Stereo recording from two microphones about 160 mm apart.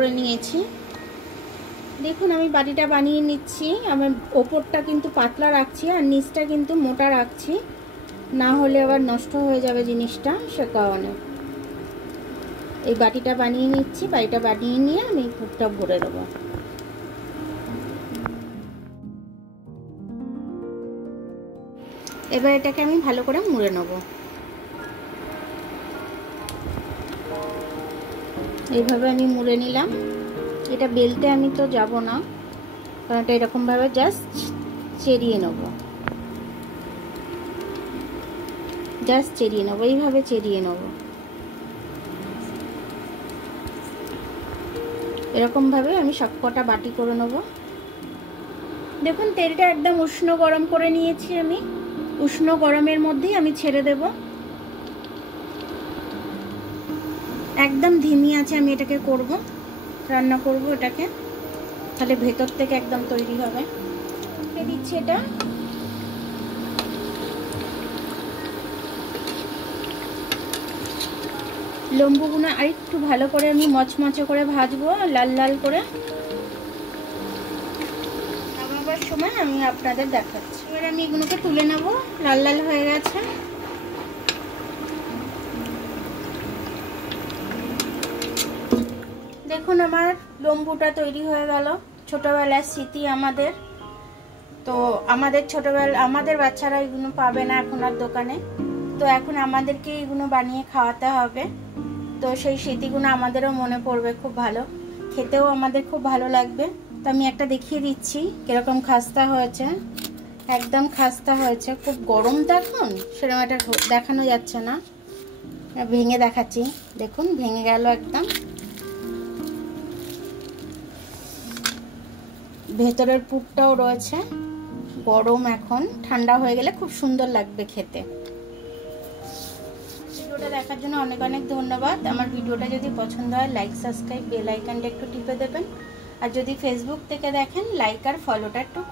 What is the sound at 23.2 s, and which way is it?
A woman's voice, 55° right (ahead or behind).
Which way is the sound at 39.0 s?
50° right (ahead or behind).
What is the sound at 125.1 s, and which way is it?
A woman's voice, 60° right (ahead or behind).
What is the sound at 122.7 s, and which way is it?
A woman's voice, 60° right (ahead or behind).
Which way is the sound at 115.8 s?
55° right (ahead or behind).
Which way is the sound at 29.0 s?
55° right (ahead or behind).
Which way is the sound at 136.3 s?
25° right (ahead or behind).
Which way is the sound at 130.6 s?
25° right (ahead or behind).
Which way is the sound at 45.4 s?
55° right (ahead or behind).